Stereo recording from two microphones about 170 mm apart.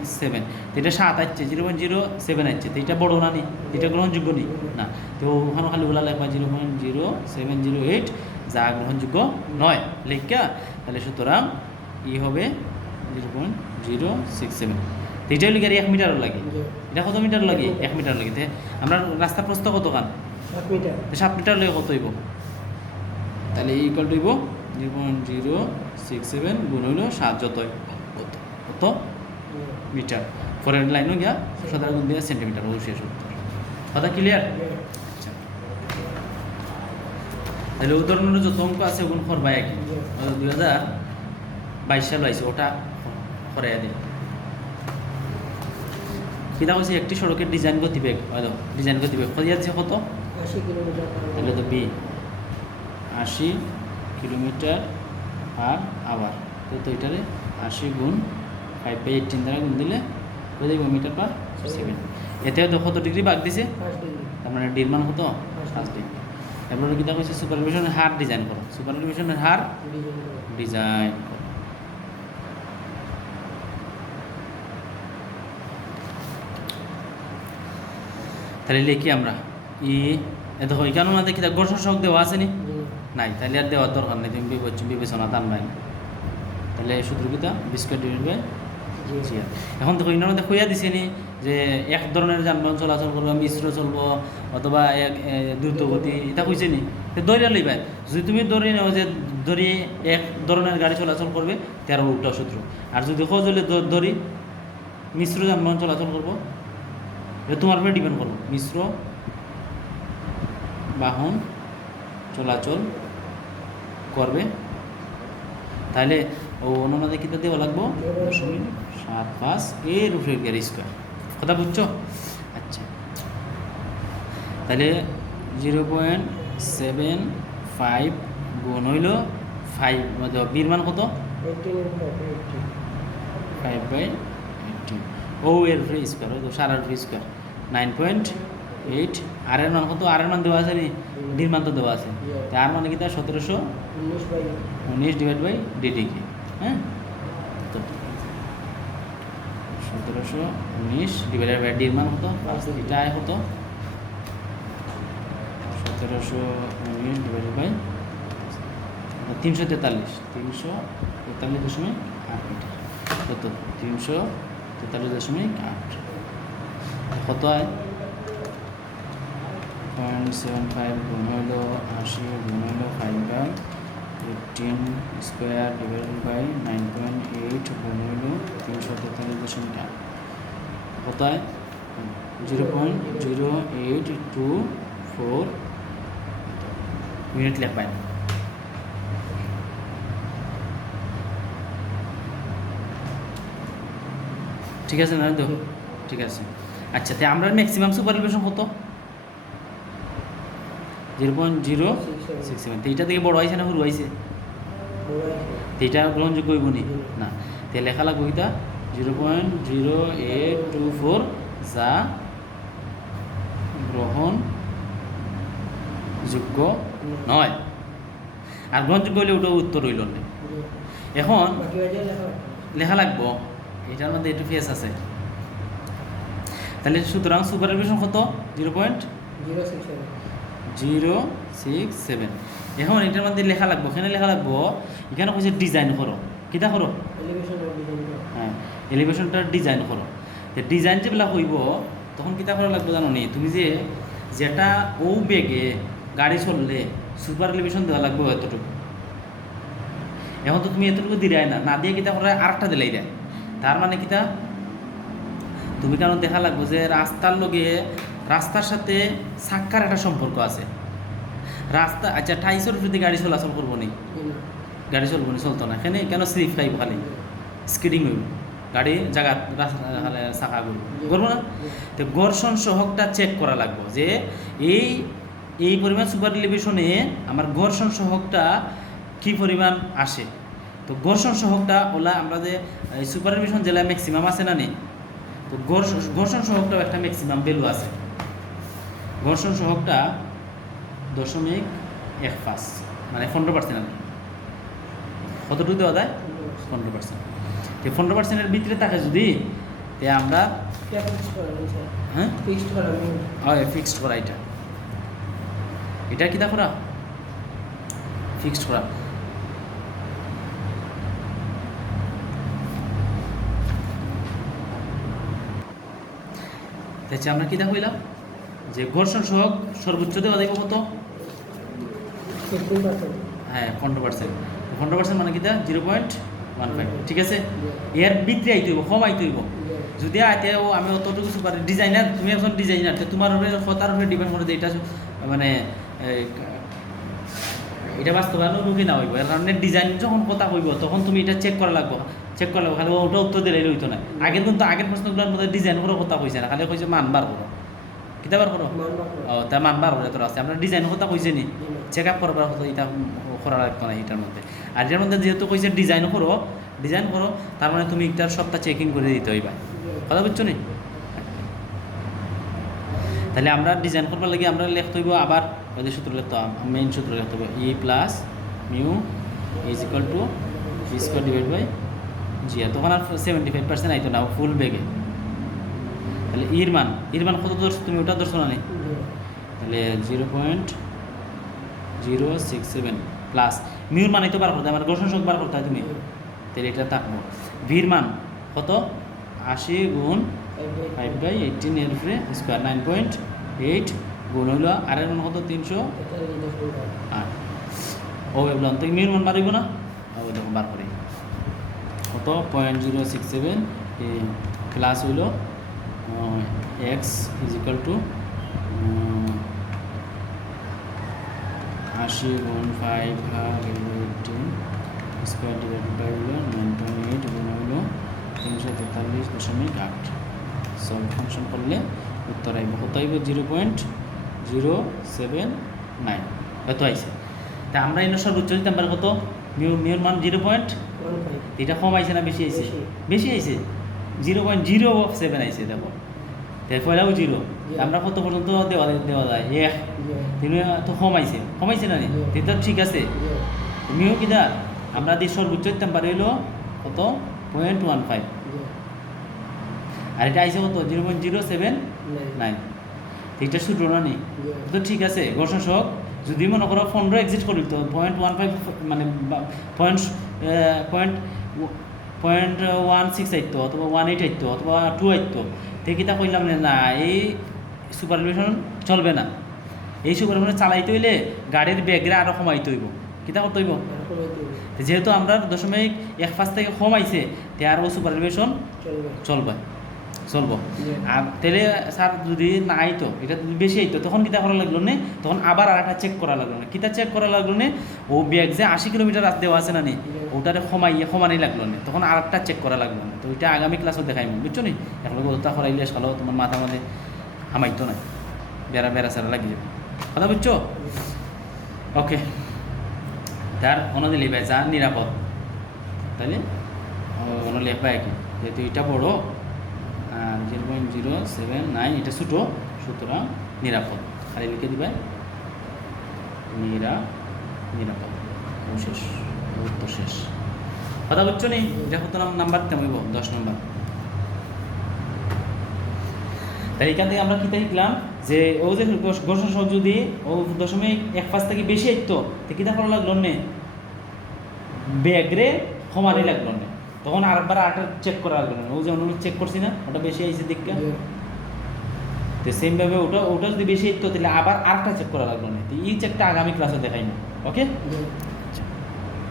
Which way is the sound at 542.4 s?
45° left (ahead or behind).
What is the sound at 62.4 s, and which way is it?
A man's voice, 55° left (ahead or behind).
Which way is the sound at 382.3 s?
55° left (ahead or behind).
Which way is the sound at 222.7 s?
65° left (ahead or behind).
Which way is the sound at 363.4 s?
60° left (ahead or behind).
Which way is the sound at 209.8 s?
60° left (ahead or behind).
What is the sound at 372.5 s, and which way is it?
A man's voice, 55° left (ahead or behind).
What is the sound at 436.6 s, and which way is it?
A man's voice, 55° left (ahead or behind).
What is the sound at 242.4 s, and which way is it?
A woman's voice, 65° left (ahead or behind).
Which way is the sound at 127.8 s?
60° left (ahead or behind).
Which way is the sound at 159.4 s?
55° left (ahead or behind).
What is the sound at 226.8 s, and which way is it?
A man's voice, 65° left (ahead or behind).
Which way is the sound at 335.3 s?
60° left (ahead or behind).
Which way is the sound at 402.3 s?
50° left (ahead or behind).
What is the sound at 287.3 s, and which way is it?
Speech, 65° left (ahead or behind).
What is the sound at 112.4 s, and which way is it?
A man's voice, 60° left (ahead or behind).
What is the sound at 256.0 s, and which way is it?
A woman's voice, 65° left (ahead or behind).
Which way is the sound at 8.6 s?
60° left (ahead or behind).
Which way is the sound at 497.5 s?
65° left (ahead or behind).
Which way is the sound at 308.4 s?
65° left (ahead or behind).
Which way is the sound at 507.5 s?
60° left (ahead or behind).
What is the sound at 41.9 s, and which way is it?
A man's voice, 60° left (ahead or behind).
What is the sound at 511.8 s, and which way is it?
A man's voice, 60° left (ahead or behind).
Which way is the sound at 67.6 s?
55° left (ahead or behind).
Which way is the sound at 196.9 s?
65° left (ahead or behind).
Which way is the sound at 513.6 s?
60° left (ahead or behind).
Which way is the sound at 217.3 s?
65° left (ahead or behind).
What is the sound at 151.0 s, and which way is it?
Speech, 55° left (ahead or behind).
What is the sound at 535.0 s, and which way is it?
A man's voice, 40° left (ahead or behind).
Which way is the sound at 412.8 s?
55° left (ahead or behind).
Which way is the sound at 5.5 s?
55° left (ahead or behind).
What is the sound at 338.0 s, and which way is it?
A man's voice, 60° left (ahead or behind).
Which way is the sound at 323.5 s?
65° left (ahead or behind).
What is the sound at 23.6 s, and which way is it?
Speech, 60° left (ahead or behind).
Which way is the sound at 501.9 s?
70° left (ahead or behind).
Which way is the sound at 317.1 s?
70° left (ahead or behind).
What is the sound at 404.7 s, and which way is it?
Speech, 55° left (ahead or behind).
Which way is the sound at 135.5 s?
55° left (ahead or behind).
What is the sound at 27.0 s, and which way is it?
A man's voice, 60° left (ahead or behind).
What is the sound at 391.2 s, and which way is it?
Speech, 55° left (ahead or behind).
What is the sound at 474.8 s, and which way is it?
A man's voice, 60° left (ahead or behind).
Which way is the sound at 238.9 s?
55° left (ahead or behind).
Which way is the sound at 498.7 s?
65° left (ahead or behind).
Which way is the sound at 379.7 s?
55° left (ahead or behind).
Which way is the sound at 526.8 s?
40° left (ahead or behind).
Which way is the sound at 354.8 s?
65° left (ahead or behind).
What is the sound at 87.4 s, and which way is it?
A man's voice, 60° left (ahead or behind).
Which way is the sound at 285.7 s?
70° left (ahead or behind).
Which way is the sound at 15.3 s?
60° left (ahead or behind).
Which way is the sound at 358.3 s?
65° left (ahead or behind).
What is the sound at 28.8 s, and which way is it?
A man's voice, 65° left (ahead or behind).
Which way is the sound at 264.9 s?
65° left (ahead or behind).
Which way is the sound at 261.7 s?
70° left (ahead or behind).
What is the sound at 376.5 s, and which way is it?
A man's voice, 60° left (ahead or behind).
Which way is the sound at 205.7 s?
60° left (ahead or behind).